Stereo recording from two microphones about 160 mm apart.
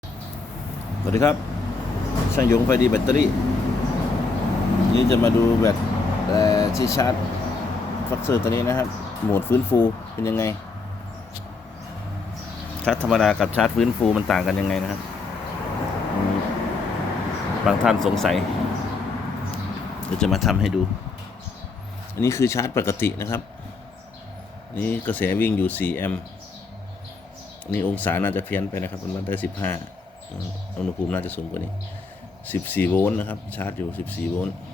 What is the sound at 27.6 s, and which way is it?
Speech, 10° left (ahead or behind).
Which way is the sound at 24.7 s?
10° left (ahead or behind).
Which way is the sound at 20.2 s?
Centre (ahead or behind).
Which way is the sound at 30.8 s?
10° left (ahead or behind).